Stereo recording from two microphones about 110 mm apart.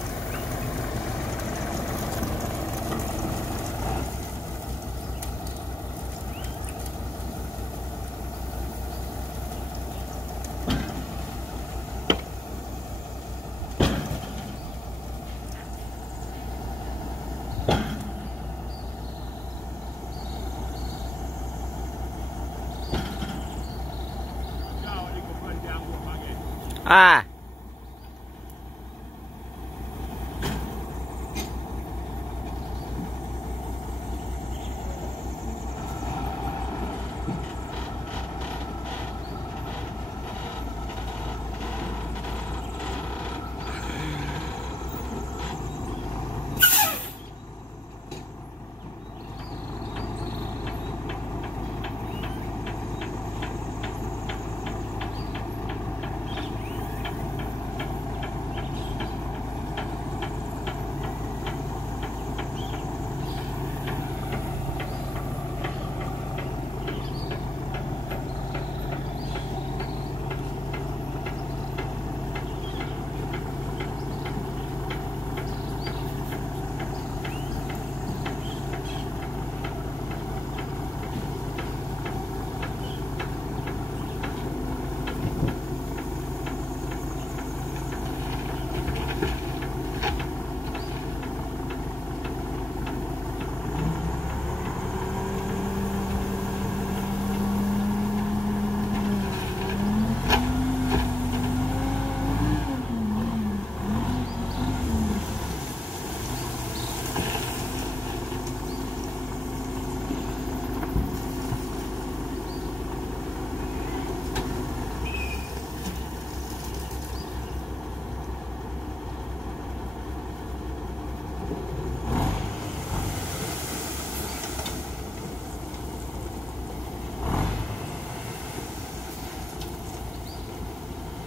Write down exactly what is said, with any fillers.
À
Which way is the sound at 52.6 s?
5° left (ahead or behind).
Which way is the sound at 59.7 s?
5° left (ahead or behind).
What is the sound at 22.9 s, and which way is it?
Vehicle, 10° left (ahead or behind).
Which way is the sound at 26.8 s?
Centre (ahead or behind).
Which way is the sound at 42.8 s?
15° left (ahead or behind).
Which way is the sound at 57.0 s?
10° left (ahead or behind).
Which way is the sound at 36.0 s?
35° left (ahead or behind).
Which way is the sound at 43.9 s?
10° left (ahead or behind).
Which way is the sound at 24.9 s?
25° left (ahead or behind).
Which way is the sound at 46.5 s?
15° left (ahead or behind).